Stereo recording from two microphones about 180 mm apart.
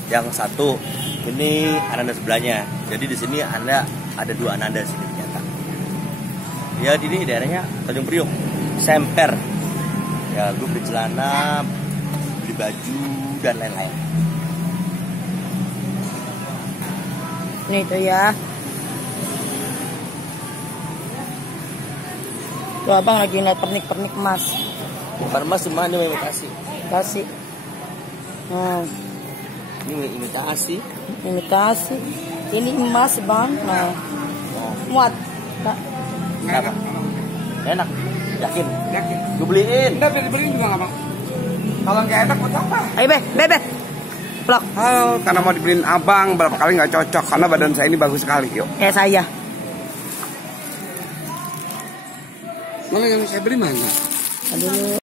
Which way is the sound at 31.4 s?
30° left (ahead or behind).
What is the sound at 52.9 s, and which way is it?
A man's voice, 65° left (ahead or behind).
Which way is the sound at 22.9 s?
25° left (ahead or behind).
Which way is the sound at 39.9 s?
30° left (ahead or behind).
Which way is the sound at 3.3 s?
10° left (ahead or behind).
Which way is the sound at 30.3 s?
30° right (ahead or behind).